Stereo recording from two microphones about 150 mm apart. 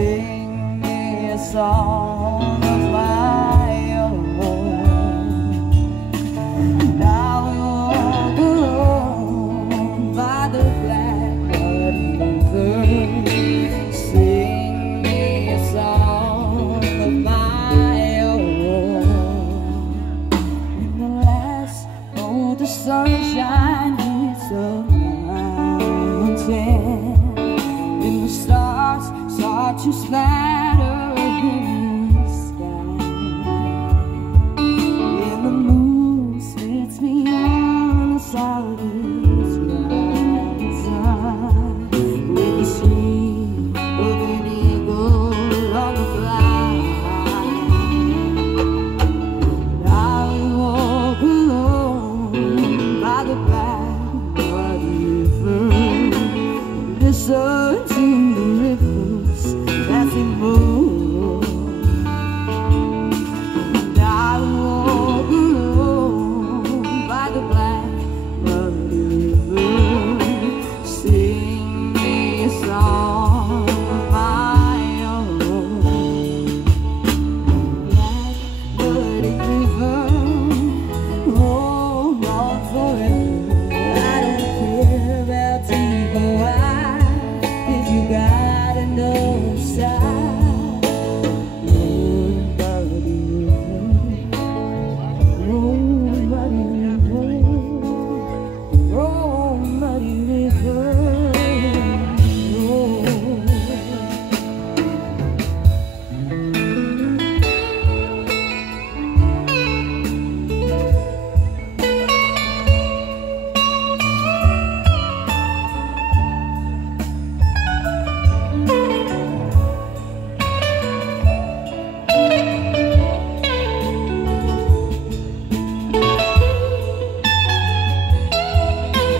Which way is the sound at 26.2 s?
40° left (ahead or behind).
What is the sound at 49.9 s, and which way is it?
Music, 30° left (ahead or behind).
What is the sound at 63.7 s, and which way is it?
Music, 25° left (ahead or behind).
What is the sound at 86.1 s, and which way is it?
Music, 90° left.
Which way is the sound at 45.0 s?
35° left (ahead or behind).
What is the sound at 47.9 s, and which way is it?
Music, 30° left (ahead or behind).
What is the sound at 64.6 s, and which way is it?
Music, 30° left (ahead or behind).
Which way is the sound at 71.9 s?
25° left (ahead or behind).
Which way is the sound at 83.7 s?
90° left.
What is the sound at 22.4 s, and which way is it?
Music, 35° left (ahead or behind).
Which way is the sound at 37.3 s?
35° left (ahead or behind).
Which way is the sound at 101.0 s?
55° right (ahead or behind).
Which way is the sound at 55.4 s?
25° left (ahead or behind).